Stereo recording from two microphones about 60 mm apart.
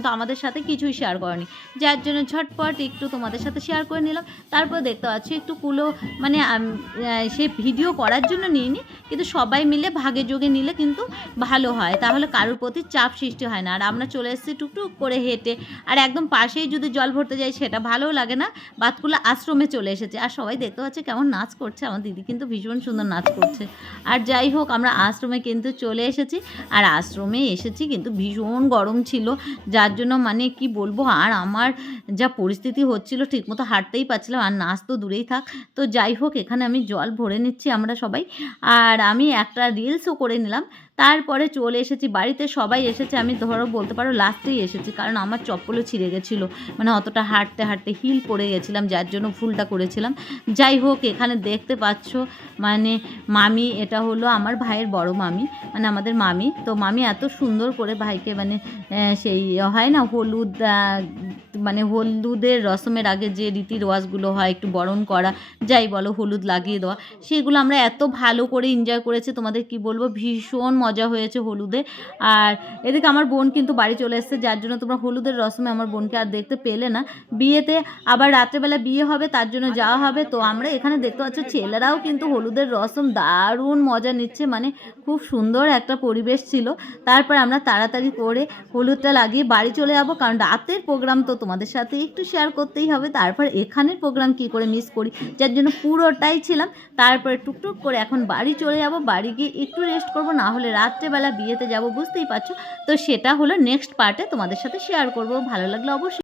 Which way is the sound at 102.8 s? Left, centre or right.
Centre.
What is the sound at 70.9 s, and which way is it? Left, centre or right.
A woman's voice, centre.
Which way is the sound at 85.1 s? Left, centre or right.
Left.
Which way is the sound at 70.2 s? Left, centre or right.
Centre.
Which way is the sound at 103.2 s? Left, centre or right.
Centre.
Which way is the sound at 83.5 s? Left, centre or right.
Centre.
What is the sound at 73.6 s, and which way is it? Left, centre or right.
A woman's voice, left.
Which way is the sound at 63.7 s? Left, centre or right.
Centre.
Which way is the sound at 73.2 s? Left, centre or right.
Left.